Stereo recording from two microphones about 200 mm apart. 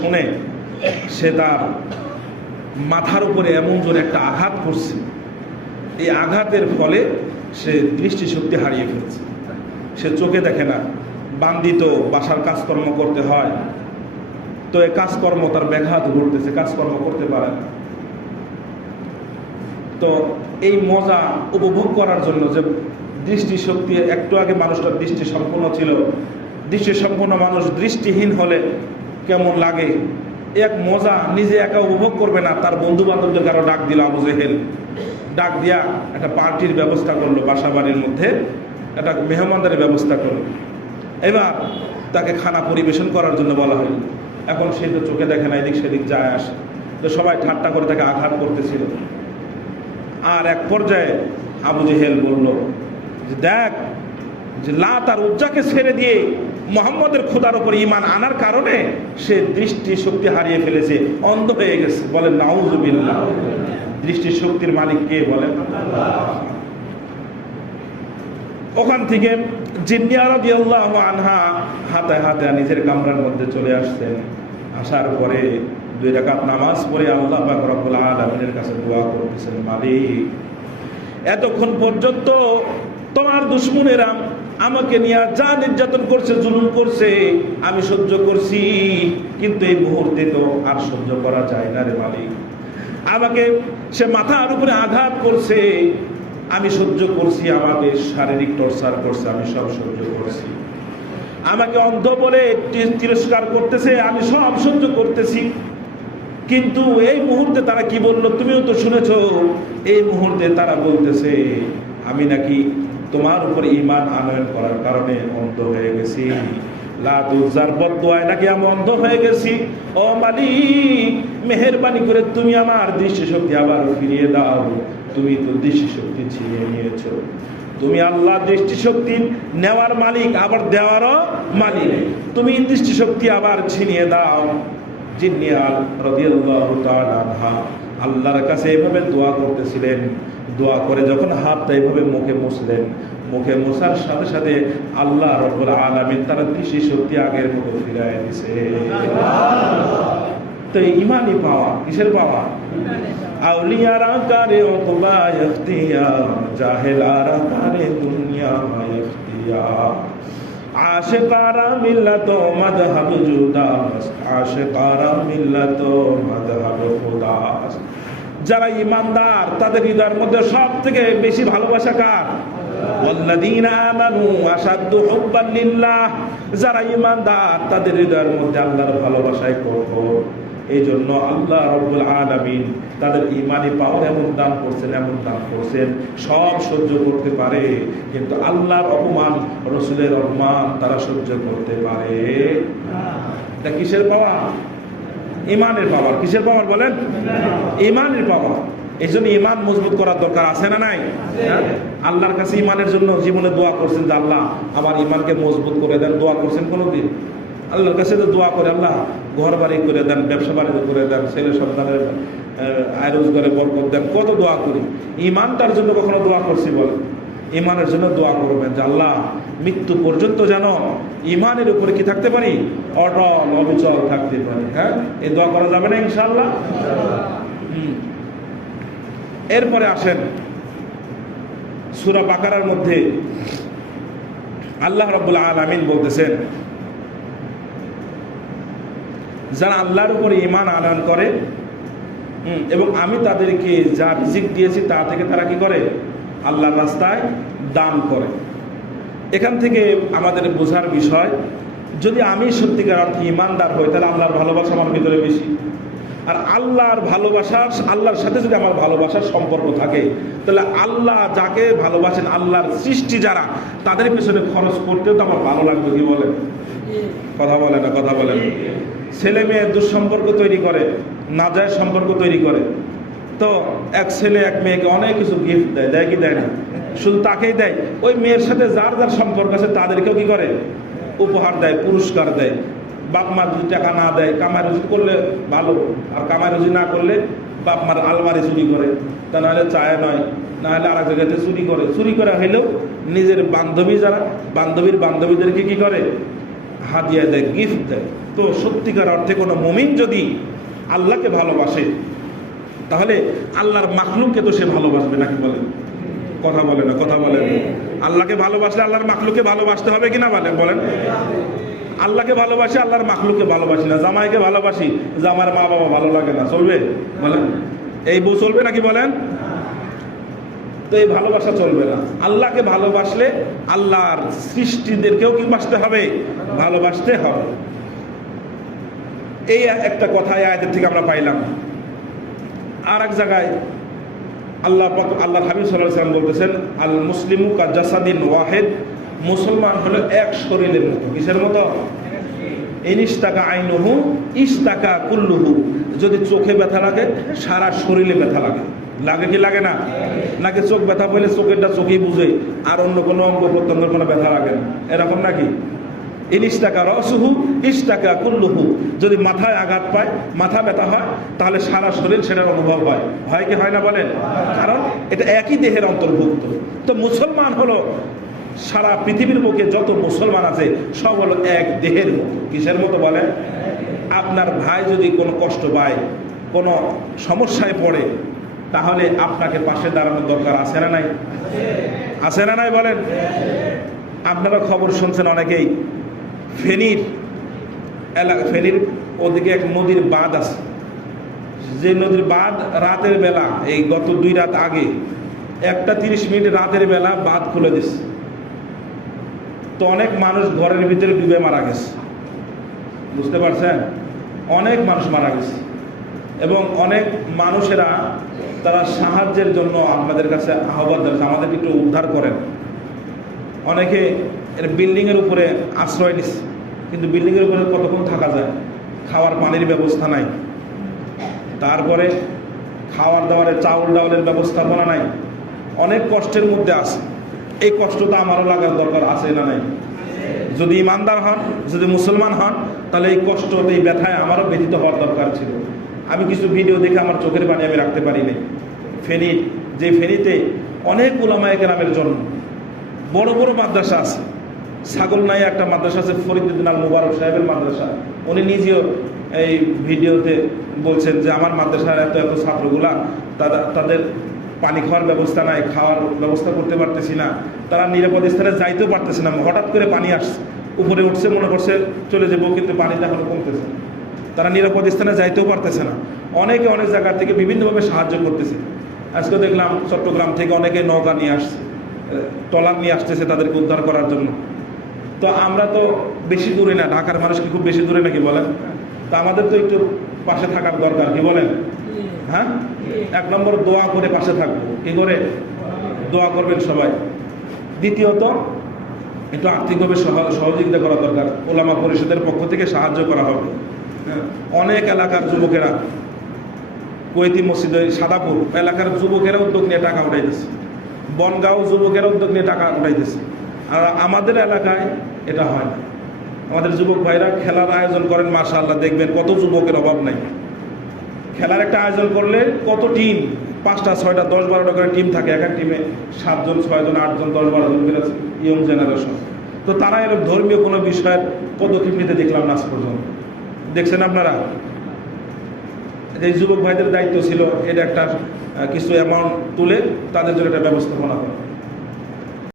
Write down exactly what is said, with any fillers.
শুনে সে তার মাথার উপরে এমন জোরে একটা আঘাত করছে, এই আঘাতের ফলে সে দৃষ্টিশক্তি হারিয়ে ফেলছে। সে চোখে দেখে না, বান্দিত বাসার কাজকর্ম করতে হয়, তো এই কাজকর্ম তার ব্যাঘাত ঘটতেছে, কাজকর্ম করতে পারে না। তো এই মজা উপভোগ করার জন্য যে দৃষ্টিশক্তি, একটু আগে মানুষটার দৃষ্টি সম্পূর্ণ ছিল, দৃষ্টি সম্পূর্ণ মানুষ দৃষ্টিহীন হলে কেমন লাগে, এক মজা নিজে একা উপভোগ করবে না, তার বন্ধু বান্ধবদের কারো ডাক দিল, আবু জেহেল ডাক দিয়া একটা পার্টির ব্যবস্থা করলো, বাসা বাড়ির মধ্যে একটা মেহমানদারির ব্যবস্থা করলো। এবার তাকে খানা পরিবেশন করার জন্য বলা হলো। এখন সে তো চোখে দেখে না, এদিক সেদিক যায় আসে, তো সবাই ঠাট্টা করে তাকে আঘাত করতেছিল। আর এক পর্যায়ে আবু জেহেল বলল যে দেখ, যে লাত আর উজ্জাকে ছেড়ে দিয়ে মুহাম্মদের খোদার উপর ঈমান আনার কারণে সে দৃষ্টি শক্তি হারিয়ে ফেলেছে, অন্ধ হয়ে গেছে। বলেন নাউযুবিল্লাহ। দৃষ্টি শক্তির মালিক কে বলেন? ওখান থেকে জিন্নিয়া রাদিয়াল্লাহু আনহা হাতে হাতে নিজের কামরার মধ্যে চলে আসছেন। আসার পরে দুই রাকাত নামাজ পড়ে আল্লাহ পাক রব্বুল আলামিনের কাছে দোয়া করতেছেন, মালিক এতক্ষণ পর্যন্ত তোমার দুশমনেরা আমাকে নিয়ে যা নির্যাতন করছে, জুলুম করছে, আমি সহ্য করছি, কিন্তু এই মুহূর্তে তো আর সহ্য করা যায় না রে মালিক। আমাকে সে মাথার উপরে আঘাত করছে, আমি সহ্য করছি, আমাকে শারীরিক টর্চার করছে, আমি সব সহ্য করছি, আমাকে অন্ধ বলে তিরস্কার করতেছে, আমি সব সহ্য করতেছি, কিন্তু এই মুহূর্তে তারা কি বললো তুমিও তো শুনেছো, এই মুহূর্তে তারা বলতেছে আমি নাকি তোমার উপর ঈমান আনয়ন করার কারণে অন্ধ হয়ে গেছি, লাত উজ্জার বদদুয়ায় নাকি আমি অন্ধ হয়ে গেছি। ও মালিক, মেহেরবানি করে তুমি আমার দৃষ্টিশক্তি আবার ফিরিয়ে দাও, তুমি তো দৃষ্টিশক্তি ছিনিয়ে নিয়েছো, তুমি আল্লাহ দৃষ্টিশক্তি নেওয়ার মালিক, আবার দেওয়ারও মালিক, তুমি দৃষ্টিশক্তি আবার ছিনিয়ে দাও। জিন্নিয়া রাদিয়াল্লাহু তাআলা আনহা আল্লাহর কাছে এভাবে দোয়া করতেছিলেন। দোয়া করে যখন হাতটা এইভাবে মুখে মুছলেন, মুখে মোছার সাথে সাথে আল্লাহ রাব্বুল আলামিন তার দৃষ্টিশক্তি আগের মতো ফিরায় দিছে। তো ইমানই পাওয়া, কিসের পাওয়া? আউলিয়ারা কারে ওকবা ইখতিয়ার, জাহেলারা কারে দুনিয়া ইখতিয়ার, আশিকারা মিল্লাত মাযহাব জুদাস, আশিকারা মিল্লাত মাযহাব খুদাস। যারা ইমানদার তাদের হৃদয়ের মধ্যে সব থেকে বেশি ভালোবাসা কার? ওয়াল্লাযীনা আমানু আশাদ্দু হুব্বান লিল্লাহ। যারা ইমানদার তাদের হৃদয়ের মধ্যে আল্লাহর ভালোবাসায় কঠোর। এই জন্য আল্লাহ রাব্বুল আলামিন তাদের ইমানি পাওয়ার এমন দান করছেন, এমন দান করছেন, সব সহ্য করতে পারে, কিন্তু আল্লাহর অপমান, রাসূলের অপমান তারা সহ্য করতে পারে না। এটা কিসের পাওয়া? ইমানের পাওয়ার। কিসের পাওয়ার বলেন? ইমানের পাওয়ার। এই জন্য ইমান মজবুত করার দরকার আছে না নাই? আল্লাহর কাছে ইমানের জন্য জীবনে দোয়া করছেন যে আল্লাহ আমার ইমানকে মজবুত করে দেন, দোয়া করছেন কোনোদিন? আল্লাহর কাছে তো দোয়া করে আল্লাহ ঘর বাড়ি করে দেন, ব্যবসা বাণিজ্য করে দেন, ছেলে সন্তানের আয় রোজগারে বরকত দেন, কত দোয়া করি। ইমানটার জন্য কখনো দোয়া করছি বলেন? ইমানের জন্য দোয়া করবেন যে আল্লাহ মৃত্যু পর্যন্ত যেন ইমানের উপরে কি থাকতে পারি? অটল অবিচল থাকতে পারি। হ্যাঁ, এই দোয়া করা যাবে না ইনশাআল্লাহ? হুম। এরপরে আসেন সূরা বাকারার মধ্যে আল্লাহ রাব্বুল আলামিন বলতেছেন যারা আল্লাহর উপরে ঈমান আনয়ন করে এবং আমি তাদেরকে যা রিজিক দিয়েছি তা থেকে তারা কি করে? আল্লাহর রাস্তায় দান করে। এখান থেকে আমাদের বোঝার বিষয়, যদি আমি সত্যিকার অর্থে ঈমানদার হই তাহলে আল্লাহর ভালোবাসা আমার ভিতরে বেশি, আর আল্লাহর ভালোবাসার আল্লাহর সাথে যদি আমার ভালোবাসার সম্পর্ক থাকে তাহলে আল্লাহ যাকে ভালোবাসেন, আল্লাহর সৃষ্টি যারা, তাদের পেছনে খরচ করতেও তো আমার ভালো লাগবে। কি বলেন? কথা বলে না? কথা বলেন। ছেলে মেয়ে দুঃসম্পর্ক তৈরি করে, নাজায়েজ সম্পর্ক তৈরি করে, তো এক ছেলে এক মেয়েকে অনেক কিছু গিফট দেয়, দেয় কি দেয় না? শুধু তাকেই দেয়, ওই মেয়ের সাথে যার যার সম্পর্ক আছে তাদেরকেও কি করে? উপহার দেয়, পুরস্কার দেয়। বাপ মা যদি টাকা না দেয়, কামাই রুজি করলে ভালো, আর কামাই রুজি না করলে বাপ মার আলমারি চুরি করে, তা নাহলে চায় নয়, না হলে আর এক জায়গাতে চুরি করে। চুরি করে হইলেও নিজের বান্ধবী যারা, বান্ধবীর বান্ধবীদেরকে কি করে? হাদিয়া দেয়, গিফট দেয়। তো সত্যিকার অর্থে কোনো মুমিন যদি আল্লাহকে ভালোবাসে, তাহলে আল্লাহর মাখলুককে তো সে ভালোবাসবে নাকি? বলেন, কথা বলে না, কথা বলেন। আল্লাহকে ভালোবাসলে আল্লাহর মাখলুককে ভালোবাসতে হবে কিনা? বলেন বলেন আল্লাহকে ভালোবাসি, আল্লাহর মাখলুককে ভালোবাসি না। জামাইকে ভালোবাসি, জামার মা বাবা ভালো লাগে না, চলবে? বলেন, এই বউ চলবে নাকি? বলেন, তো এই ভালোবাসা চলবে না। আল্লাহকে ভালোবাসলে আল্লাহর সৃষ্টিদেরকেও কি বাসতে হবে? ভালোবাসতে হবে। এই একটা কথা আয়াতের থেকে আমরা পাইলাম। আর এক জায়গায় আল্লাহ আল্লাহ হাবিব সাল্লাল্লাহু আলাইহি ওয়াসাল্লাম বলতেছেন, আল মুসলিমু কা জাসাদিন ওয়াহিদ, মুসলমান হলো এক শরীরের মতো। কিসের মতো? ইনিস্তাকা আইনুহু ইস্তাকা কুল্লুহু, যদি চোখে ব্যথা লাগে সারা শরীরে ব্যথা লাগে। লাগে কি লাগে না? নাকি চোখ ব্যথা পেলে চোখেরটা চোখেই বুঝে, আর অন্য কোনো অঙ্গ প্রত্যঙ্গের কোনো ব্যথা লাগে না, এরকম নাকি? ইনিস্তাকা রসুহু ইস্তাকা কুল্লুহু, যদি মাথায় আঘাত পায়, মাথা ব্যথা হয়, তাহলে সারা শরীর সেটার অনুভব হয়। হয় কি হয় না? বলেন, কারণ এটা একই দেহের অন্তর্ভুক্ত। তো মুসলমান হলো, সারা পৃথিবীর বুকে যত মুসলমান আছে সব হলো এক দেহের মতো। কিসের মতো? বলেন, আপনার ভাই যদি কোনো কষ্ট পায়, কোনো সমস্যায় পড়ে, তাহলে আপনাকে পাশে দাঁড়ানোর দরকার আছে না নাই? আছে না নাই? বলেন। আপনারা খবর শুনছেন অনেকেই, ফেনীর এলাকা, ফেনীর ওদিকে এক নদীর বাঁধ আছে, যে নদীর বাঁধ রাতের বেলা, এই গত দুই রাত আগে একটা তিরিশ মিনিট রাতের বেলা বাঁধ খুলে দিচ্ছে। তো অনেক মানুষ ঘরের ভিতরে ডুবে মারা গেছে, বুঝতে পারছেন? অনেক মানুষ মারা গেছে, এবং অনেক মানুষেরা তারা সাহায্যের জন্য আপনাদের কাছে আহ্বান জানাচ্ছে, আমাদেরকে একটু উদ্ধার করেন। অনেকে এর বিল্ডিংয়ের উপরে আশ্রয় নিচ্ছে, কিন্তু বিল্ডিংয়ের উপরে কতক্ষণ থাকা যায়? খাওয়ার পানির ব্যবস্থা নাই, তারপরে খাওয়ার দাওয়ারের চাউল ডাউলের ব্যবস্থাপনা নাই, অনেক কষ্টের মধ্যে আছে। এই কষ্ট তো আমারও লাগার দরকার আছে না নাই? যদি ইমানদার হন, যদি মুসলমান হন, তাহলে এই কষ্ট, এই ব্যথায় আমারও ব্যথিত হওয়ার দরকার ছিল। আমি কিছু ভিডিও দেখে আমার চোখের পানি আমি রাখতে পারিনি। ফেনীর, যে ফেনীতে অনেক উলামায়ে কেরামের জন্ম, বড় বড় মাদ্রাসা আছে। ছাগলনাই একটা মাদ্রাসা আছে, ফরিদউদ্দিন আল মুবারক সাহেবের মাদ্রাসা। উনি নিজেও এই ভিডিওতে বলছেন যে আমার মাদ্রাসার এত এত ছাত্রগুলা, তারা তাদের পানি খাওয়ার ব্যবস্থা নাই, খাওয়ার ব্যবস্থা করতে পারতেছি না, তারা নিরাপদ স্থানে যাইতেও পারতেছে না। হঠাৎ করে পানি আসছে, উপরে উঠছে, মনে করছে চলে যাবো, কিন্তু পানিটা এখনো কমতেছে, তারা নিরাপদ স্থানে যাইতেও পারতেছে না। অনেকে অনেক জায়গা থেকে বিভিন্নভাবে সাহায্য করতেছে। আজকে দেখলাম চট্টগ্রাম থেকে অনেকে নৌকা নিয়ে আসছে, ট্রলার নিয়ে আসতেছে তাদেরকে উদ্ধার করার জন্য। তো আমরা তো বেশি দূরে না, ঢাকার মানুষ কি খুব বেশি দূরে নাকি? বলেন। তা আমাদের তো একটু পাশে থাকার দরকার, কি বলেন? হ্যাঁ, এক নম্বর দোয়া করে পাশে থাকবো। কি করে দোয়া করবেন সবাই? দ্বিতীয়ত একটু আর্থিকভাবে সহযোগিতা করা দরকার, ওলামা পরিষদের পক্ষ থেকে সাহায্য করা হবে। হ্যাঁ, অনেক এলাকার যুবকেরা, কুয়েতি মসজিদ, সাদাপুর এলাকার যুবকেরা উদ্যোগ নিয়ে টাকা উঠাইতেছে, বনগাঁও যুবকেরা উদ্যোগ নিয়ে টাকা উঠাইতেছে। আর আমাদের এলাকায় এটা হয় না। আমাদের যুবক ভাইরা খেলার আয়োজন করেন, মাশাআল্লাহ, দেখবেন কত যুবকের অভাব নাই। খেলার একটা আয়োজন করলে কত টিম, পাঁচটা ছয়টা দশ বারোটা করে টিম থাকে, এক এক টিমে সাতজন ছয়জন আটজন দশ বারো জন করে ইয়ং জেনারেশন। তো তারা এরকম ধর্মীয় কোনো বিষয়ের পদক্ষেপ নিতে দেখলাম না আজ পর্যন্ত। দেখছেন আপনারা? এই যুবক ভাইদের দায়িত্ব ছিল এটা একটা কিছু অ্যামাউন্ট তুলে তাদের জন্য একটা ব্যবস্থাপনা করা।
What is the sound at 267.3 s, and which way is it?
A man's voice, 55° right (ahead or behind).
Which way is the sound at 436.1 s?
50° right (ahead or behind).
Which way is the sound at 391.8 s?
55° right (ahead or behind).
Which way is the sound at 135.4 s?
55° right (ahead or behind).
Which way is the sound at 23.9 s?
60° right (ahead or behind).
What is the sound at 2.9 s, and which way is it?
A man's voice, 60° right (ahead or behind).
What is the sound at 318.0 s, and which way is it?
A man's voice, 60° right (ahead or behind).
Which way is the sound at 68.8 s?
55° right (ahead or behind).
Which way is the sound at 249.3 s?
55° right (ahead or behind).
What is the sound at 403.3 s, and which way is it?
A man's voice, 55° right (ahead or behind).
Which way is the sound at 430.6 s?
55° right (ahead or behind).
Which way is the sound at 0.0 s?
55° right (ahead or behind).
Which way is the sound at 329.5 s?
55° right (ahead or behind).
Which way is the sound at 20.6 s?
60° right (ahead or behind).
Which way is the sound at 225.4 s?
55° right (ahead or behind).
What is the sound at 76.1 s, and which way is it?
A man's voice, 55° right (ahead or behind).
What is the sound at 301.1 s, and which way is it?
A man's voice, 55° right (ahead or behind).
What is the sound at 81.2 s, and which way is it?
A man's voice, 60° right (ahead or behind).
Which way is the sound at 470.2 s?
60° right (ahead or behind).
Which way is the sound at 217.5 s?
55° right (ahead or behind).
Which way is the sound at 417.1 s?
55° right (ahead or behind).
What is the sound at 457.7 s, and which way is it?
A man's voice, 55° right (ahead or behind).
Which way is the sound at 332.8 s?
60° right (ahead or behind).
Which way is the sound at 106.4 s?
55° right (ahead or behind).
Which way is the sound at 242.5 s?
55° right (ahead or behind).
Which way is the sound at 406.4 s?
55° right (ahead or behind).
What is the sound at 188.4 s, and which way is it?
A man's voice, 55° right (ahead or behind).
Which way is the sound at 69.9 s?
55° right (ahead or behind).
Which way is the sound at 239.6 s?
55° right (ahead or behind).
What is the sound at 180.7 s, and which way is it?
A man's voice, 55° right (ahead or behind).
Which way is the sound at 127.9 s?
55° right (ahead or behind).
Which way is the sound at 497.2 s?
60° right (ahead or behind).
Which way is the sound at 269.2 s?
55° right (ahead or behind).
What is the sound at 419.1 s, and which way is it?
A man's voice, 55° right (ahead or behind).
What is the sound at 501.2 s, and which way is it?
A man's voice, 60° right (ahead or behind).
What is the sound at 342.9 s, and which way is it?
A man's voice, 55° right (ahead or behind).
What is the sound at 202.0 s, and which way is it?
A man's voice, 60° right (ahead or behind).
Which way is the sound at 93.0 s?
55° right (ahead or behind).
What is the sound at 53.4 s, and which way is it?
A man's voice, 55° right (ahead or behind).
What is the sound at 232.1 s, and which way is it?
A man's voice, 50° right (ahead or behind).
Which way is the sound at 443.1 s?
55° right (ahead or behind).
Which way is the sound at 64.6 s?
55° right (ahead or behind).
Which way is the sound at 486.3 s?
55° right (ahead or behind).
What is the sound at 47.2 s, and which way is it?
A man's voice, 60° right (ahead or behind).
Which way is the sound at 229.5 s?
60° right (ahead or behind).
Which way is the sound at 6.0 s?
60° right (ahead or behind).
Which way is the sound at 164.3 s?
50° right (ahead or behind).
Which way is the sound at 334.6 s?
55° right (ahead or behind).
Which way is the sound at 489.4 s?
55° right (ahead or behind).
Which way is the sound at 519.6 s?
55° right (ahead or behind).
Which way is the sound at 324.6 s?
55° right (ahead or behind).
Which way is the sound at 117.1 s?
55° right (ahead or behind).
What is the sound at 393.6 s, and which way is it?
A man's voice, 55° right (ahead or behind).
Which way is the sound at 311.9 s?
55° right (ahead or behind).